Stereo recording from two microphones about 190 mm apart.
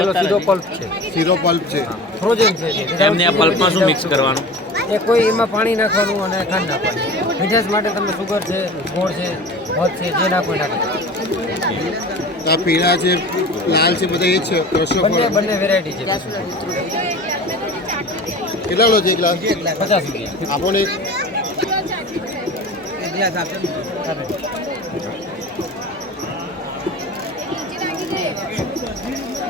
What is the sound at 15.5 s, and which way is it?
Speech, 10° left (ahead or behind).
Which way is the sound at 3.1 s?
25° left (ahead or behind).